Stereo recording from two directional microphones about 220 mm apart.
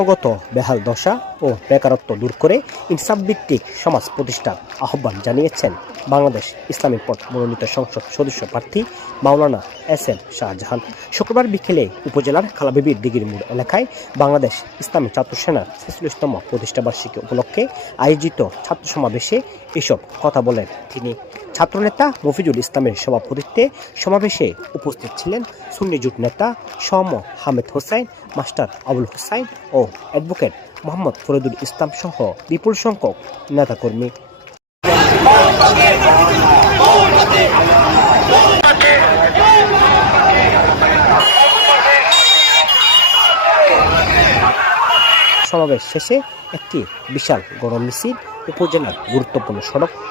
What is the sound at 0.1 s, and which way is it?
Speech, 15° left (ahead or behind).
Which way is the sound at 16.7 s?
15° left (ahead or behind).